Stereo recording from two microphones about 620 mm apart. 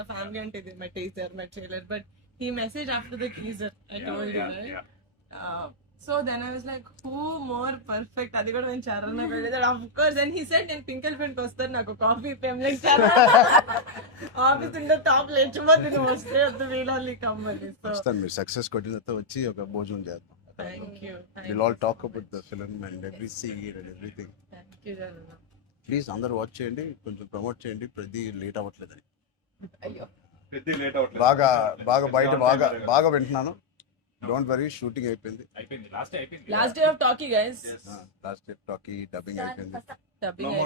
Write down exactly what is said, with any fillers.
family ante my teaser, my trailer, but he messaged after the teaser. I yeah, told yeah, you, right? Yeah. Uh, so then I was like, who more perfect? Adi kuda men Charana veleda. Of course. Then he said, "In Pink Elephant ko vastadu naku coffee." I'm like, Charana. Office in the top lechuma dinu vaste adu veelali kammali. So vastadu meer success kodinatho vachi oka bojum cheyadam. Thank you. Thank we'll all talk about the film and every scene and everything. Thank you, Charana. Please andaru watch cheyandi, koncham promote cheyandi. Pradi late avvatledani. Ayyo. Pradi late avvatledani. Baga baga bayita baga baga vintunnanu. Don't worry, shooting అయిపోయింది. అయిపోయింది. Last day అయిపోయింది. Last day of talkie, guys. Yes. Last day of talkie, dubbing అయిపోయింది. Dubbing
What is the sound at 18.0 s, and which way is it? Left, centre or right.
Speech, left.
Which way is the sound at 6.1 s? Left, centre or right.
Right.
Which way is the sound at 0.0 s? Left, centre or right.
Right.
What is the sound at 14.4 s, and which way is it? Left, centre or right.
Speech, centre.